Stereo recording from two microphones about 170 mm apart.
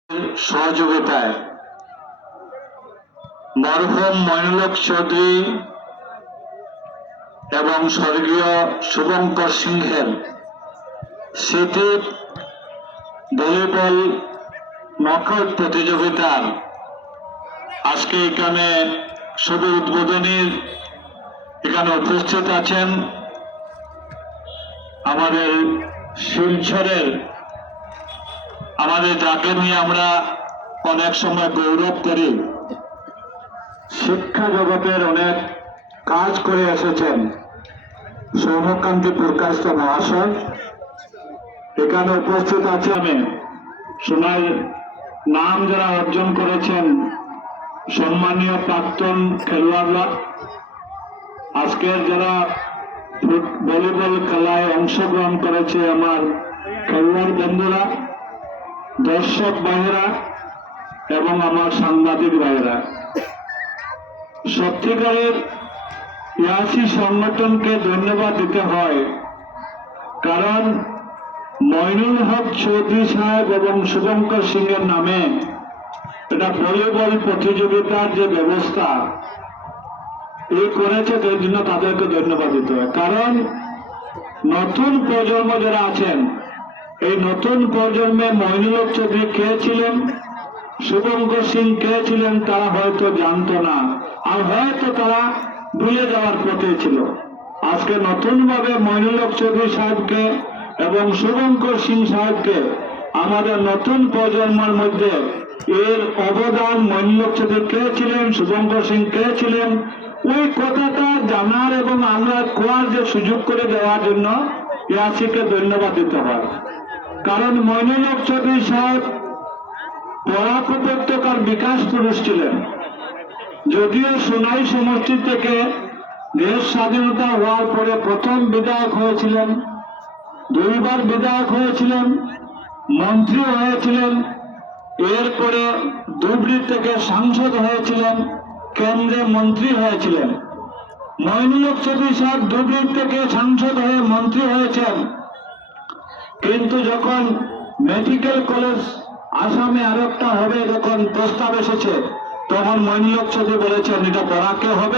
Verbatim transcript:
সহযোগিতায় মরহুম মইনুল চৌধুরী এবং স্বর্গীয় শুভঙ্কর সিংহের স্মৃতি ভলিবল নকআউট প্রতিযোগিতার আজকে এখানে শুভ উদ্বোধনী এখানে উপস্থিত আছেন আমাদের শিলচরের আমাদের যাকে নিয়ে আমরা অনেক সময় গৌরব করি, শিক্ষা জগতের অনেক কাজ করে এসেছেন সৌম্যকান্তি পুরকায়স্থ মহাশয় এখানে উপস্থিত আছেন। সোনার নাম যারা অর্জন করেছেন সম্মানীয় প্রাক্তন খেলোয়াড়রা, আজকের যারা ভলিবল খেলায় অংশগ্রহণ করেছে আমার খেলোয়াড় বন্ধুরা, দর্শক ভাইয়েরা এবং আমার সাংবাদিক ভাইয়েরা, সত্যিকারের ইয়াসি সংগঠনকে ধন্যবাদ দিতে হয়, কারণ মইনুল হক চৌধুরী সাহেব এবং শুভঙ্কর সিংহের নামে এটা ভলিবল প্রতিযোগিতার যে ব্যবস্থা এই করেছে সেই জন্য তাদেরকে ধন্যবাদ দিতে হয়। কারণ নতুন প্রজন্ম যারা আছেন এই নতুন প্রজন্মে মইনুল হক চৌধুরী কে ছিলেন, শুভঙ্কর সিং কে ছিলেন তারা হয়তো জানতো না, আর হয়তো তারা ভুলে যাওয়ার পথে ছিল। আজকে নতুন ভাবে মইনুল হক চৌধুরী সাহেবকে এবং শুভঙ্কর সিং সাহেবকে আমাদের নতুন প্রজন্মের মধ্যে এর অবদান, মইনুল হক চৌধুরী কে ছিলেন, শুভঙ্কর সিং কে ছিলেন, ওই কথাটা জানার এবং আমরা কোয়ার যে সুযোগ করে দেওয়ার জন্য ইয়াসিকে ধন্যবাদ দিতে হয়। কারণ মইনুল হক চৌধুরী সাহেব বরাক উপত্যকার বিকাশ পুরুষ ছিলেন। যদিও সোনাই সমষ্টি থেকে দেশ স্বাধীনতা হওয়ার পরে প্রথম বিধায়ক হয়েছিলেন, দুইবার বিধায়ক হয়েছিলেন, মন্ত্রী হয়েছিলেন, এরপরে ধুবড়ি থেকে সাংসদ হয়েছিলেন, কেন্দ্রে মন্ত্রী হয়েছিলেন। মইনুল হক চৌধুরী সাহেব ধুবড়ি থেকে সাংসদ হয়ে মন্ত্রী হয়েছেন, কিন্তু যখন মেডিকেল কলেজ আসামে আরেকটা হবে যখন প্রস্তাব এসেছে তখন মইনুল হক চৌধুরী বলেছেন এটা বরাকে হবে।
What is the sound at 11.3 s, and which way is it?
A man's voice, 25° right (ahead or behind).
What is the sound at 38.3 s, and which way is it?
Speech, 25° right (ahead or behind).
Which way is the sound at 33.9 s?
25° right (ahead or behind).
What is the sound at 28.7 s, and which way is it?
A man's voice, 25° right (ahead or behind).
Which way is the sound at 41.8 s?
25° right (ahead or behind).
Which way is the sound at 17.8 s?
25° right (ahead or behind).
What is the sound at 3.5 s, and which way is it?
A man's voice, 25° right (ahead or behind).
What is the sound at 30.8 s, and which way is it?
Speech, 40° right (ahead or behind).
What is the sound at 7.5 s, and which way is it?
A man's voice, 25° right (ahead or behind).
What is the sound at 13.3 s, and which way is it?
A man's voice, 25° right (ahead or behind).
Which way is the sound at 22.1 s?
25° right (ahead or behind).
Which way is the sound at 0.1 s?
25° right (ahead or behind).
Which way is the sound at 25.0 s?
25° right (ahead or behind).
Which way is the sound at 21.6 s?
25° right (ahead or behind).